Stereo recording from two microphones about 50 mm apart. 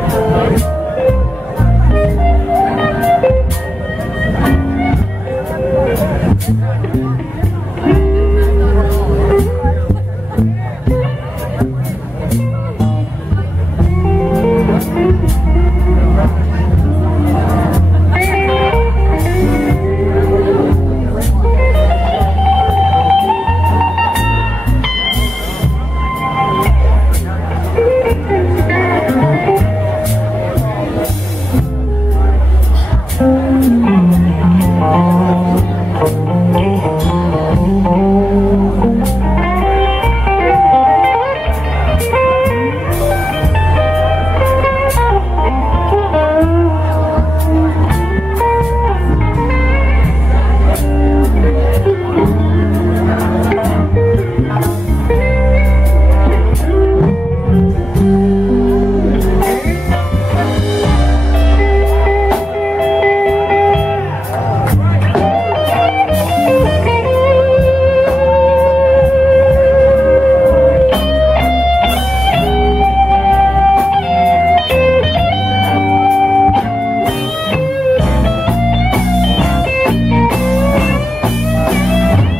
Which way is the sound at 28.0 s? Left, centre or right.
Centre.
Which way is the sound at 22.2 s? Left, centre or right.
Centre.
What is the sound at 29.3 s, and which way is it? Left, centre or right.
Music, centre.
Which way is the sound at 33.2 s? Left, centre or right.
Centre.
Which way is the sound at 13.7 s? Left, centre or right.
Centre.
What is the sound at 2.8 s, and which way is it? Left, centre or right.
Music, centre.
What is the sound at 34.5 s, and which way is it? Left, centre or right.
Music, centre.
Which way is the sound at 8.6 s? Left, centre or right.
Right.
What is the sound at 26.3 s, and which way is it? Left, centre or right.
Music, centre.